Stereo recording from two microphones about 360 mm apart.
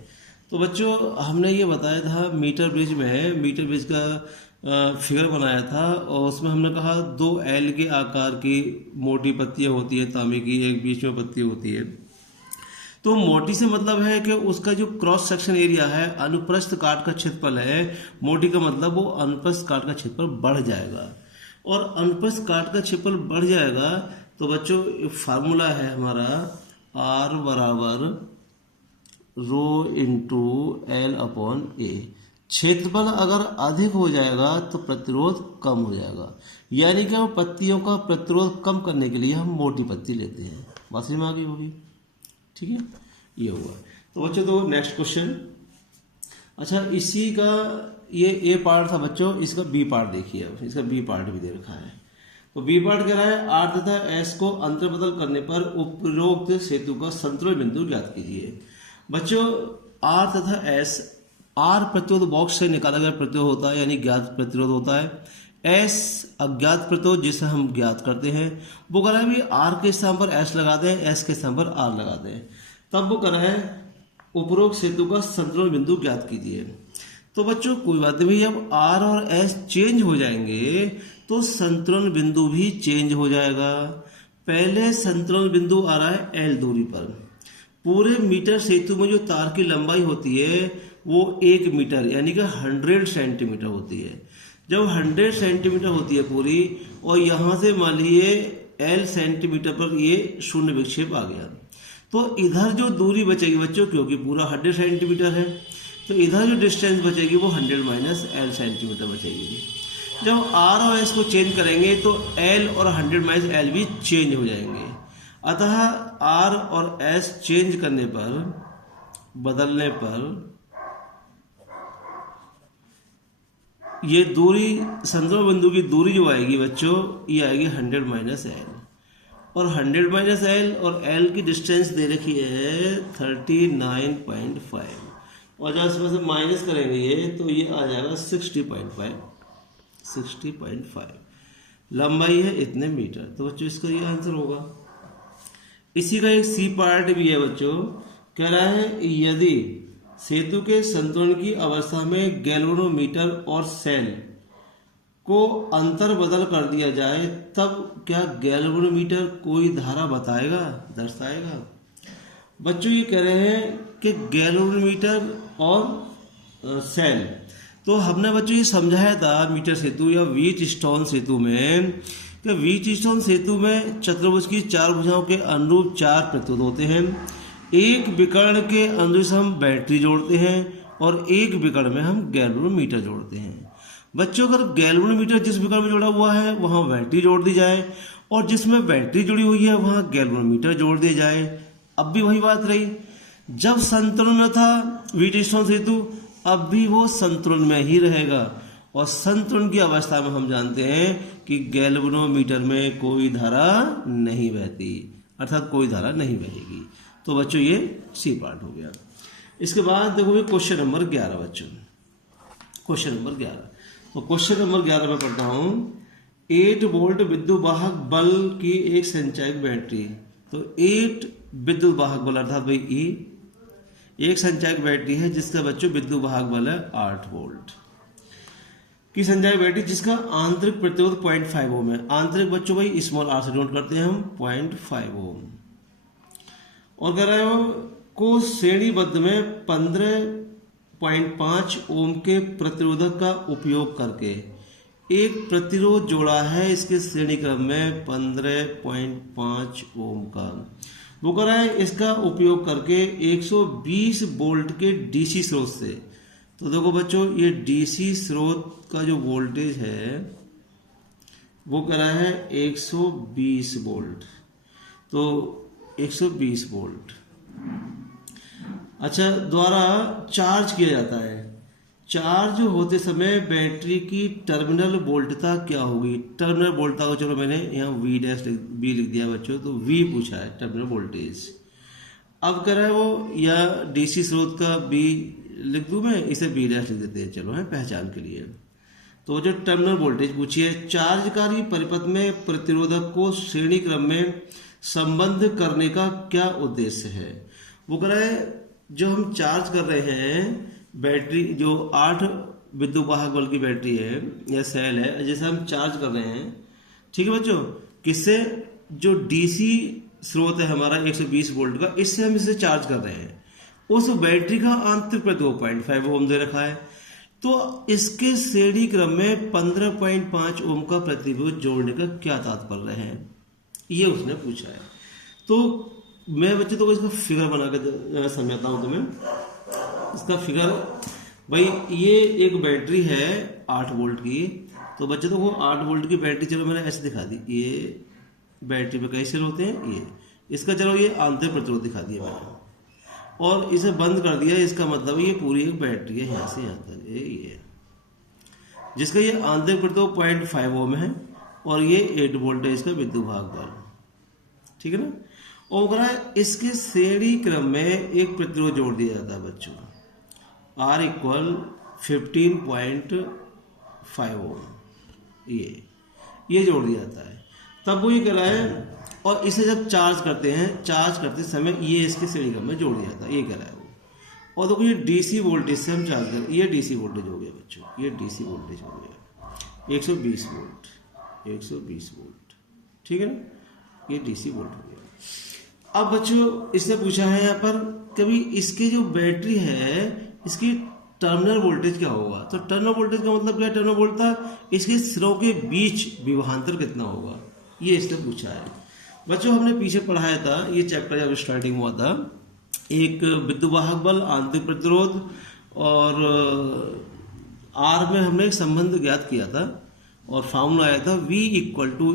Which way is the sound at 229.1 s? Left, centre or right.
Centre.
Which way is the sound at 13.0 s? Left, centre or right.
Centre.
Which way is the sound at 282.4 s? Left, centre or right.
Centre.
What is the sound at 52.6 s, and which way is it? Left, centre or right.
A man's voice, centre.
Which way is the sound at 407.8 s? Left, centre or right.
Centre.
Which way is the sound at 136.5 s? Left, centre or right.
Centre.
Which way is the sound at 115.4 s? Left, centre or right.
Centre.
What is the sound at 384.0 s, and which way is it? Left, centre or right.
A man's voice, centre.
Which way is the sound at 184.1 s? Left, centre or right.
Centre.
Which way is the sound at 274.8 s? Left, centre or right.
Centre.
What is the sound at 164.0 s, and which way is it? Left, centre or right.
A man's voice, centre.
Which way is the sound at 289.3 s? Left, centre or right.
Centre.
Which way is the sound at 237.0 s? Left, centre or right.
Centre.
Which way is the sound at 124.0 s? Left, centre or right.
Centre.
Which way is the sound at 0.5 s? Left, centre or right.
Centre.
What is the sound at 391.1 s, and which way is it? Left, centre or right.
A man's voice, left.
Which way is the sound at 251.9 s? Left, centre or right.
Centre.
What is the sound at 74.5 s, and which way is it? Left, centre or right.
A man's voice, centre.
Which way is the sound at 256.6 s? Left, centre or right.
Centre.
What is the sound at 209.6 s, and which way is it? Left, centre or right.
A man's voice, centre.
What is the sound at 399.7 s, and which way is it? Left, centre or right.
A man's voice, centre.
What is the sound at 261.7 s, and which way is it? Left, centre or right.
Speech, centre.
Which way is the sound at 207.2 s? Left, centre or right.
Centre.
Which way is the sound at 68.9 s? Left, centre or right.
Centre.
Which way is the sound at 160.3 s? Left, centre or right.
Left.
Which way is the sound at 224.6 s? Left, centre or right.
Centre.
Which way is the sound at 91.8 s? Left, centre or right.
Centre.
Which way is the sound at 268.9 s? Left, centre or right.
Centre.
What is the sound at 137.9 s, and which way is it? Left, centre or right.
A man's voice, centre.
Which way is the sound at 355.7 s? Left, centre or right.
Centre.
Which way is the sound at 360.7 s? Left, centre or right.
Left.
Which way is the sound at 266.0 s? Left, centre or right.
Centre.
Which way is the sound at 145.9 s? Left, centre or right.
Centre.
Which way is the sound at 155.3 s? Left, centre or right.
Centre.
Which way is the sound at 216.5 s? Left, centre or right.
Centre.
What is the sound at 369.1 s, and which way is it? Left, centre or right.
A man's voice, centre.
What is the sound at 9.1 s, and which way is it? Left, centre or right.
A man's voice, centre.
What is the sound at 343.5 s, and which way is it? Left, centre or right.
A man's voice, left.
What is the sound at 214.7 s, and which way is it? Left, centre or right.
Speech, centre.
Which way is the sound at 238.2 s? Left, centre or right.
Centre.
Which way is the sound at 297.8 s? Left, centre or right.
Left.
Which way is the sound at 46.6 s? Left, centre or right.
Centre.